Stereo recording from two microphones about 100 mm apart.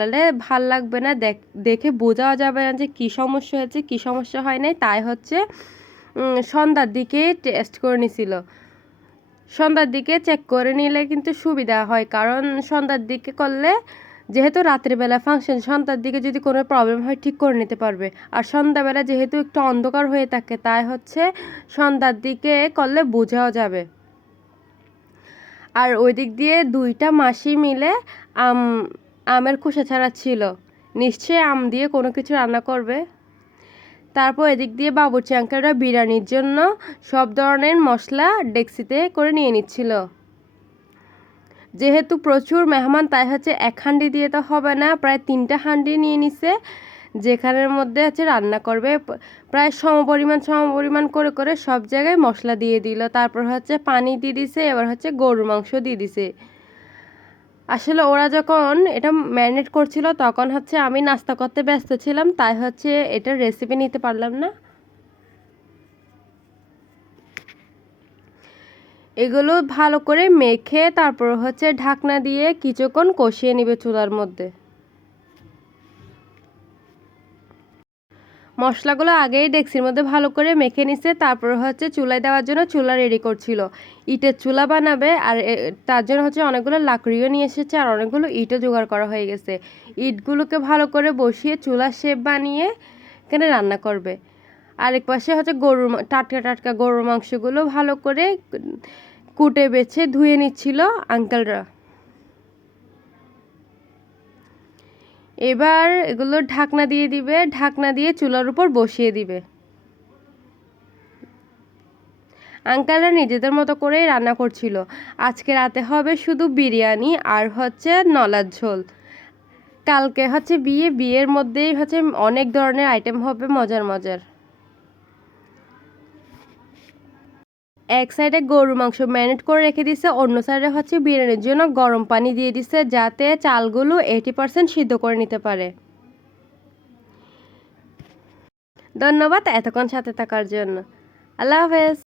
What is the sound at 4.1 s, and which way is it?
A woman's voice, 50° right (ahead or behind).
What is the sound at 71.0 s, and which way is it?
Speech, 35° right (ahead or behind).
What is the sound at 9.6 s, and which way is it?
A woman's voice, 35° right (ahead or behind).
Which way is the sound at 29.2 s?
40° right (ahead or behind).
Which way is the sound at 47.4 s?
40° right (ahead or behind).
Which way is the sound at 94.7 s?
35° right (ahead or behind).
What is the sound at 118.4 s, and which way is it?
A woman's voice, 50° right (ahead or behind).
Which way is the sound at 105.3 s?
40° right (ahead or behind).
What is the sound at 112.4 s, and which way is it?
Speech, 45° right (ahead or behind).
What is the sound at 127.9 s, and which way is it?
A woman's voice, 50° right (ahead or behind).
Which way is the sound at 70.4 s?
40° right (ahead or behind).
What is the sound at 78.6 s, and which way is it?
Speech, 50° right (ahead or behind).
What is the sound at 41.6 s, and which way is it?
Speech, 40° right (ahead or behind).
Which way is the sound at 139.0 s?
45° right (ahead or behind).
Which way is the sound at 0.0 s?
40° right (ahead or behind).